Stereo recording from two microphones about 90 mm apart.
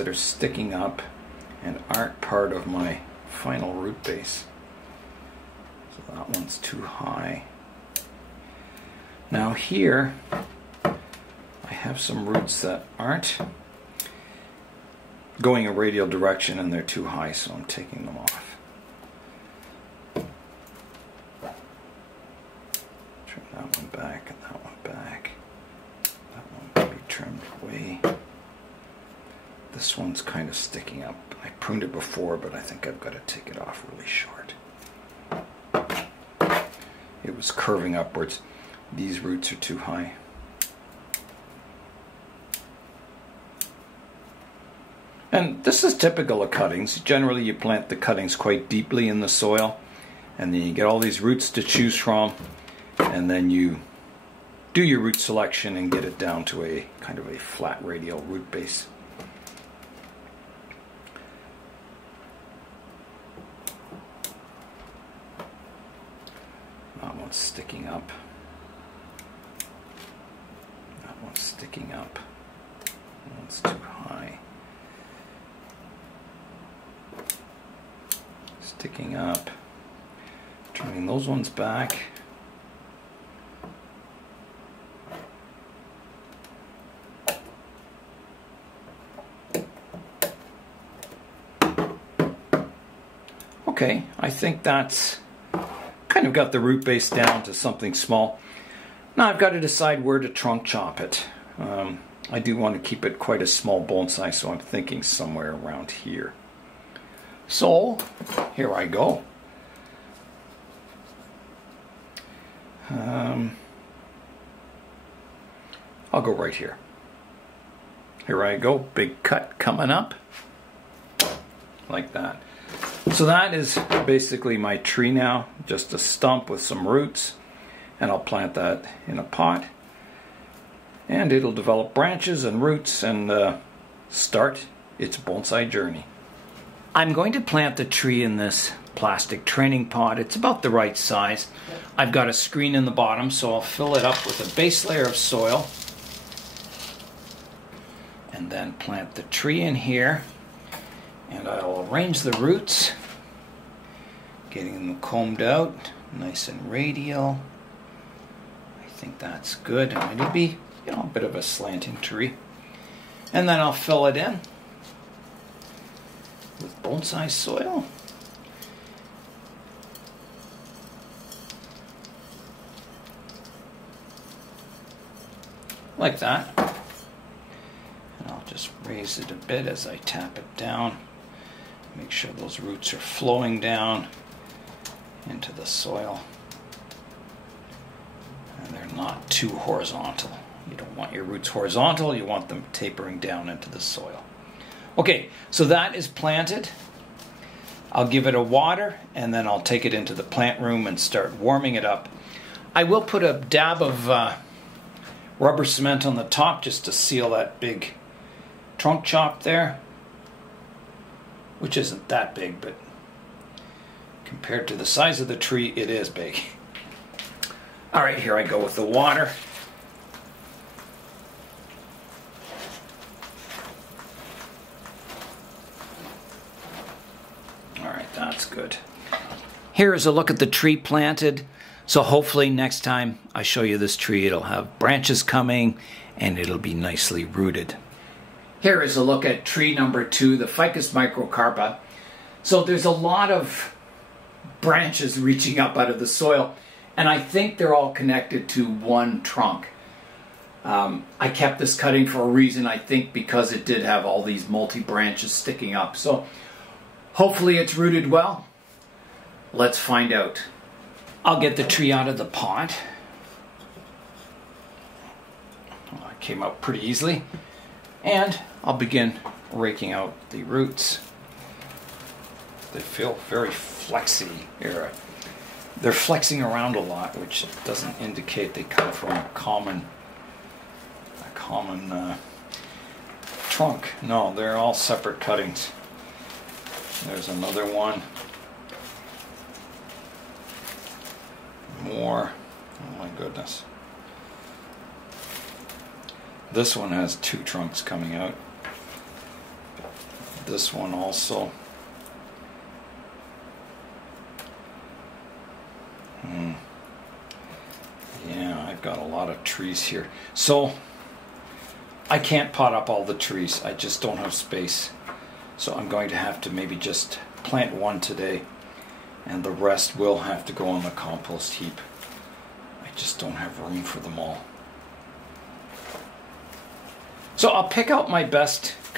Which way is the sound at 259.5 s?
15° right (ahead or behind).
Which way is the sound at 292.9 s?
10° right (ahead or behind).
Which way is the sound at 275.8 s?
10° right (ahead or behind).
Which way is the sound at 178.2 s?
10° right (ahead or behind).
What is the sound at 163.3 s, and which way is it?
Speech, 10° right (ahead or behind).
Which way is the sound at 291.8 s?
10° right (ahead or behind).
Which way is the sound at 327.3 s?
15° right (ahead or behind).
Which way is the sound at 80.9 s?
20° right (ahead or behind).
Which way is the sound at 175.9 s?
10° right (ahead or behind).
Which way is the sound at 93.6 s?
20° right (ahead or behind).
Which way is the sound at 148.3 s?
10° right (ahead or behind).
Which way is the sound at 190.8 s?
15° right (ahead or behind).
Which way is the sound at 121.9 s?
15° right (ahead or behind).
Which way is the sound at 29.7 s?
15° right (ahead or behind).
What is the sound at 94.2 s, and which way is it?
Speech, 20° right (ahead or behind).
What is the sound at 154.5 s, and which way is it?
Speech, 5° right (ahead or behind).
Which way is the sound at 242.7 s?
15° right (ahead or behind).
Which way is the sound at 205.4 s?
15° right (ahead or behind).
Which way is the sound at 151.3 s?
15° right (ahead or behind).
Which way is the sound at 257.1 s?
15° right (ahead or behind).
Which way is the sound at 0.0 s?
20° right (ahead or behind).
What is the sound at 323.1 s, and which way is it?
Speech, 10° right (ahead or behind).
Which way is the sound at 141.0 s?
15° right (ahead or behind).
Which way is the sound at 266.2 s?
15° right (ahead or behind).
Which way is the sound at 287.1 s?
10° right (ahead or behind).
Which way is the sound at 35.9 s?
Centre (ahead or behind).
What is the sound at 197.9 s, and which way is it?
Speech, 10° right (ahead or behind).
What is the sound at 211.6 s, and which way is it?
Speech, 10° right (ahead or behind).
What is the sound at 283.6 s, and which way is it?
Speech, 15° right (ahead or behind).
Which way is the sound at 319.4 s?
10° right (ahead or behind).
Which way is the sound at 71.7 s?
20° right (ahead or behind).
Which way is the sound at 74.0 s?
20° right (ahead or behind).